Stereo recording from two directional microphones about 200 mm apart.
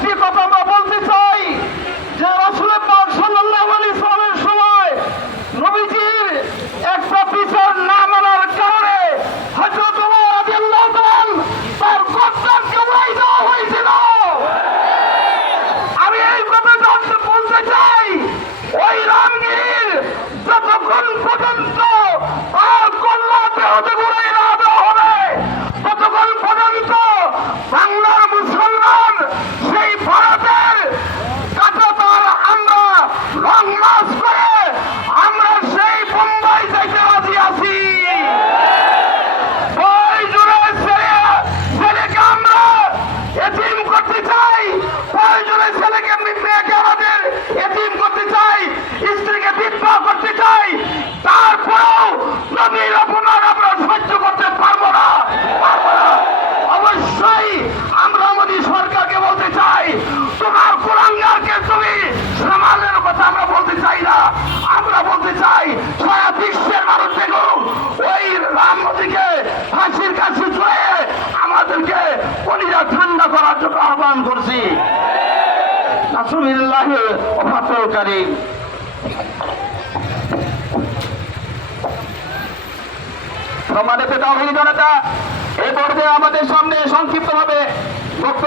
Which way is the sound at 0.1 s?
10° left (ahead or behind).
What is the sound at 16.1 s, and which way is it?
Shofar, 10° right (ahead or behind).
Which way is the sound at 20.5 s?
15° right (ahead or behind).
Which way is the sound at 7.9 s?
5° right (ahead or behind).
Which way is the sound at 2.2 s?
20° left (ahead or behind).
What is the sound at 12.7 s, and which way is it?
Crowd, 20° right (ahead or behind).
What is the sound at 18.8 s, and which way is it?
Crowd, 15° right (ahead or behind).